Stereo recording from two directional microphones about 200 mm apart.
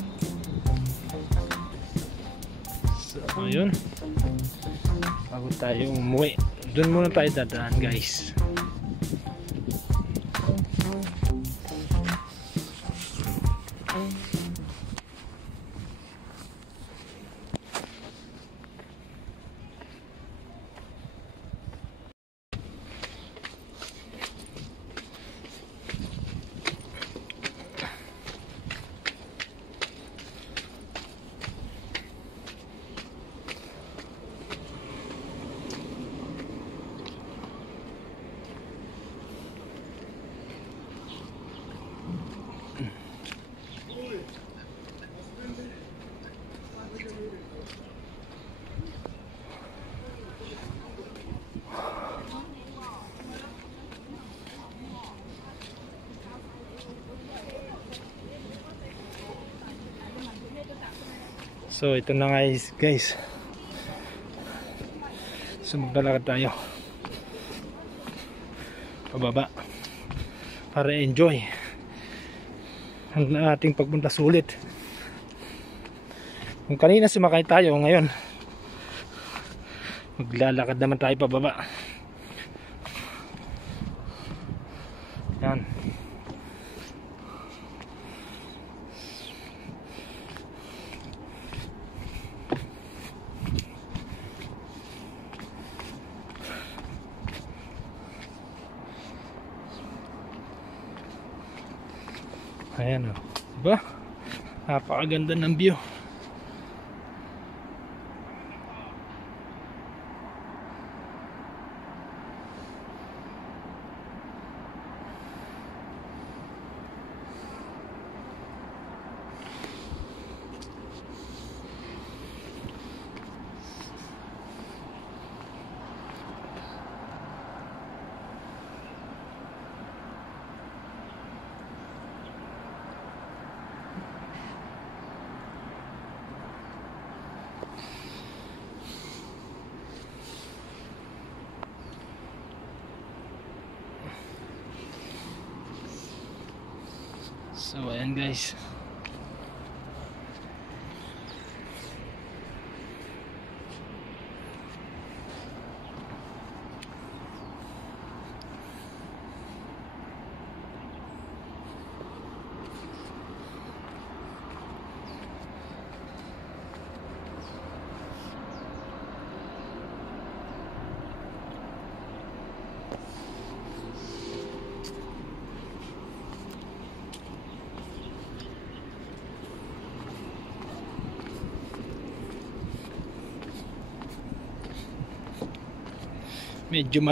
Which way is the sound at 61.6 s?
5° left (ahead or behind).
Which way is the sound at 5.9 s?
Centre (ahead or behind).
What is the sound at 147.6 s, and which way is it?
Speech, centre (ahead or behind).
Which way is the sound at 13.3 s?
Centre (ahead or behind).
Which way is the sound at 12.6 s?
Centre (ahead or behind).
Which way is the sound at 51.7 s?
15° left (ahead or behind).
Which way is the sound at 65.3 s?
10° left (ahead or behind).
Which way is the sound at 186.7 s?
5° left (ahead or behind).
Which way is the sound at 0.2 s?
Centre (ahead or behind).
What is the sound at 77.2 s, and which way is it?
Speech, 5° left (ahead or behind).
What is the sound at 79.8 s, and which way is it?
A man's voice, 5° left (ahead or behind).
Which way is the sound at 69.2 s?
Centre (ahead or behind).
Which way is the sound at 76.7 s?
15° left (ahead or behind).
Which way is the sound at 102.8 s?
5° left (ahead or behind).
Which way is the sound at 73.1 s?
5° left (ahead or behind).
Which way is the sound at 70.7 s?
5° left (ahead or behind).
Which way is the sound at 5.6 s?
15° right (ahead or behind).